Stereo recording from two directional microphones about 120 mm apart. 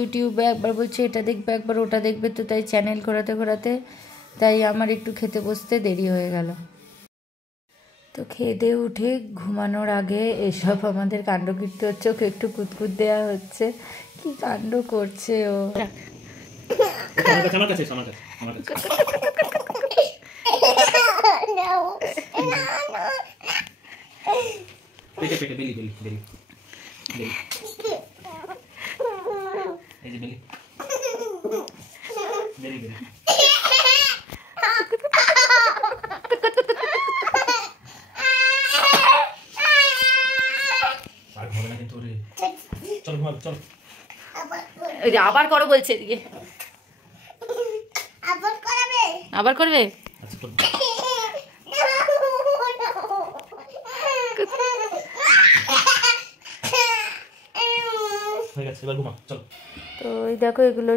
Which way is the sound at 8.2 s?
25° left (ahead or behind).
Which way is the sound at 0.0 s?
25° left (ahead or behind).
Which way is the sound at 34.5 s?
20° right (ahead or behind).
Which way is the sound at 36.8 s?
5° right (ahead or behind).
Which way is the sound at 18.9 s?
5° left (ahead or behind).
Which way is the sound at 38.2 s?
10° right (ahead or behind).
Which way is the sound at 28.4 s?
10° right (ahead or behind).